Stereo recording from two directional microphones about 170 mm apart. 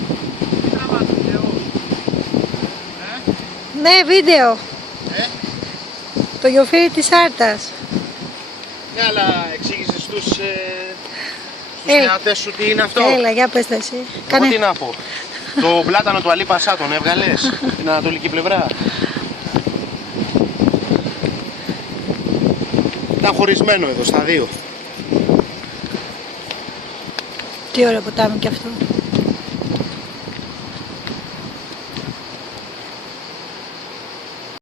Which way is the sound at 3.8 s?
Centre (ahead or behind).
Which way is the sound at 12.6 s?
10° right (ahead or behind).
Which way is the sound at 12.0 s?
25° right (ahead or behind).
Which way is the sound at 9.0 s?
50° right (ahead or behind).